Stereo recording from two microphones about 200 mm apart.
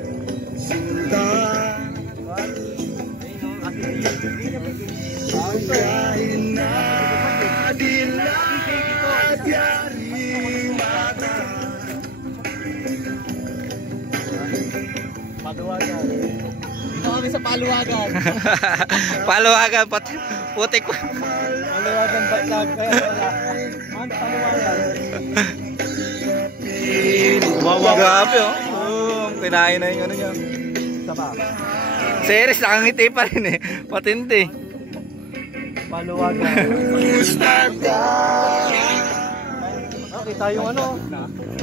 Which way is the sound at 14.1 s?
45° right (ahead or behind).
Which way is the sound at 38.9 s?
40° right (ahead or behind).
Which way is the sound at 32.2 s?
5° left (ahead or behind).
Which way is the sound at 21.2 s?
50° right (ahead or behind).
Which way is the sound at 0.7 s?
50° right (ahead or behind).